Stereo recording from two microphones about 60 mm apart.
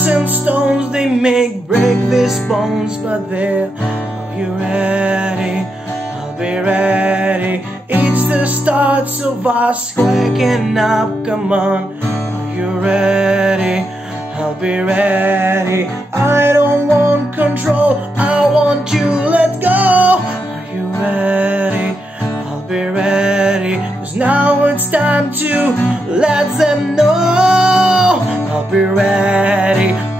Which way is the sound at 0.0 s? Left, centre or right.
Right.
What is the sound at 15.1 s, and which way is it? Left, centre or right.
Music, right.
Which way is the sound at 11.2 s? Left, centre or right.
Centre.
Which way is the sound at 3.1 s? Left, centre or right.
Right.